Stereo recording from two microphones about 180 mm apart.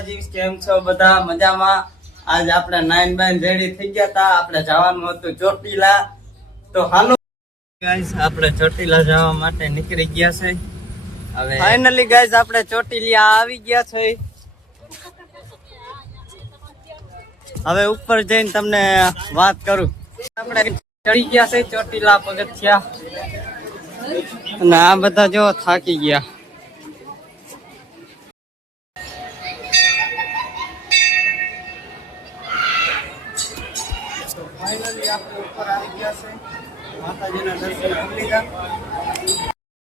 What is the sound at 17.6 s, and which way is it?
A man's voice, centre (ahead or behind).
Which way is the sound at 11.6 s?
10° left (ahead or behind).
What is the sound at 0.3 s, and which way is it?
A man's voice, 10° left (ahead or behind).